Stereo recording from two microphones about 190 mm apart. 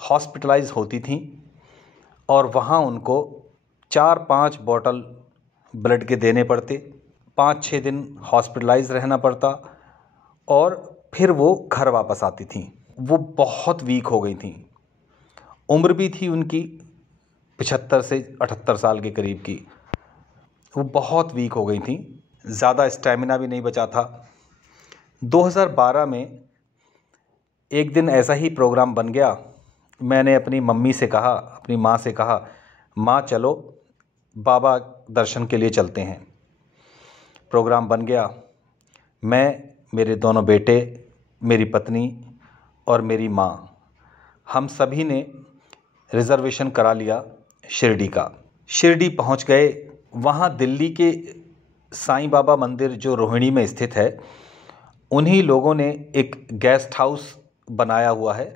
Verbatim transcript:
Hospitalise होती थीं और वहाँ उनको चार पाँच बॉटल ब्लड के देने पड़ते, पाँच छः दिन हॉस्पिटलाइज रहना पड़ता और फिर वो घर वापस आती थीं। वो बहुत वीक हो गई थीं। उम्र भी थी उनकी पचहत्तर से अठहत्तर साल के करीब की। वो बहुत वीक हो गई थीं, ज़्यादा स्टैमिना भी नहीं बचा था। दो हज़ार बारह में एक दिन ऐसा ही प्रोग्राम बन गया। मैंने अपनी मम्मी से कहा, अपनी माँ से कहा, माँ चलो बाबा दर्शन के लिए चलते हैं। प्रोग्राम बन गया। मैं, मेरे दोनों बेटे, मेरी पत्नी और मेरी माँ, हम सभी ने रिज़र्वेशन करा लिया शिरडी का। शिरडी पहुंच गए। वहाँ दिल्ली के साईं बाबा मंदिर जो रोहिणी में स्थित है, उन्हीं लोगों ने एक गेस्ट हाउस बनाया हुआ है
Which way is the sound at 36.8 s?
Centre (ahead or behind).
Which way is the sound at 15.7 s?
5° left (ahead or behind).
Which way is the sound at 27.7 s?
10° left (ahead or behind).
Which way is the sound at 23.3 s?
20° right (ahead or behind).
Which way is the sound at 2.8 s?
5° left (ahead or behind).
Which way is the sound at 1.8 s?
5° left (ahead or behind).